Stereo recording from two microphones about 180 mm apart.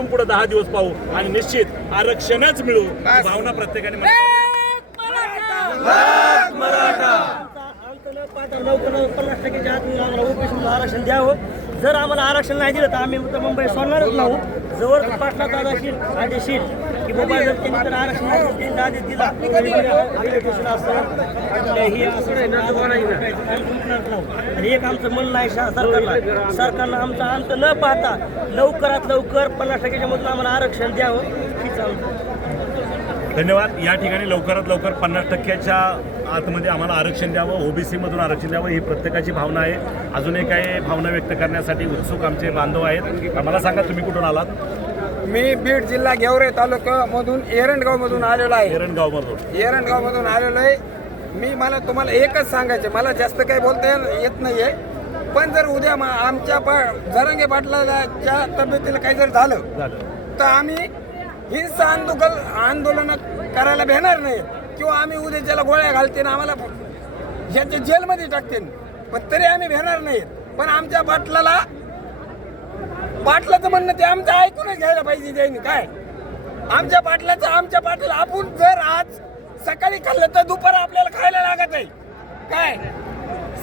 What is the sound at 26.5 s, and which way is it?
Speech, 5° left (ahead or behind).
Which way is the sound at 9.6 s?
55° right (ahead or behind).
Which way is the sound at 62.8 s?
20° right (ahead or behind).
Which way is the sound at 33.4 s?
15° right (ahead or behind).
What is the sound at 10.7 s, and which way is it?
Speech, 15° right (ahead or behind).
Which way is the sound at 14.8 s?
10° left (ahead or behind).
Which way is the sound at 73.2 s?
20° right (ahead or behind).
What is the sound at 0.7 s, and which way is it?
A man's voice, 20° right (ahead or behind).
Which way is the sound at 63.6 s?
20° right (ahead or behind).